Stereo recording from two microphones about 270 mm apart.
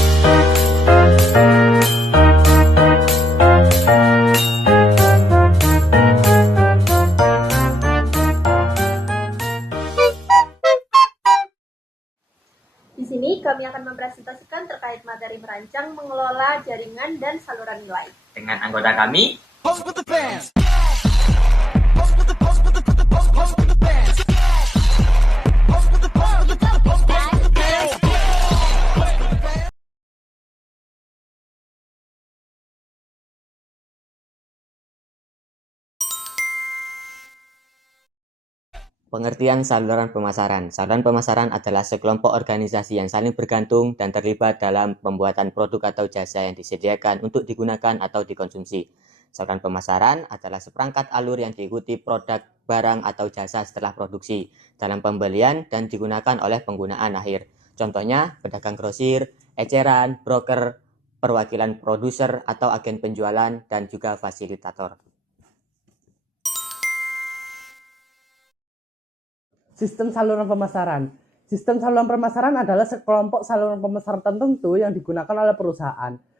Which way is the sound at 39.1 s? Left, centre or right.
Right.